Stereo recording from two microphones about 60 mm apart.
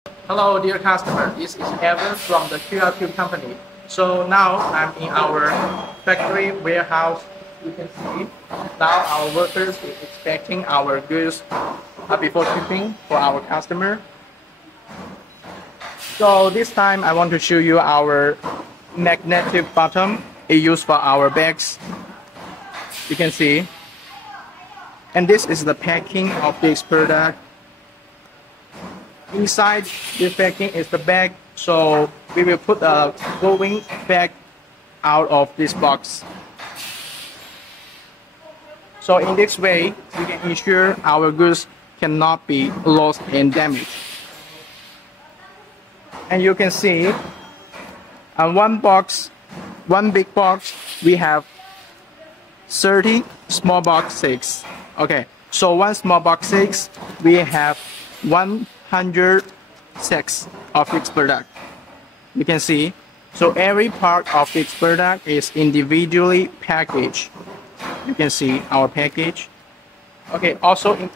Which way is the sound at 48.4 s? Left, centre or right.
Left.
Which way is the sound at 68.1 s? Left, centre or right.
Left.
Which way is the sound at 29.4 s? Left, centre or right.
Left.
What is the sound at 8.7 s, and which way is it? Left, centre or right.
Speech, left.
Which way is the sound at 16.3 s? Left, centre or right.
Left.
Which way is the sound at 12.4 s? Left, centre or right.
Left.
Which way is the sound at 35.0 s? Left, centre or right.
Left.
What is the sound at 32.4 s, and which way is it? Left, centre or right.
Speech, left.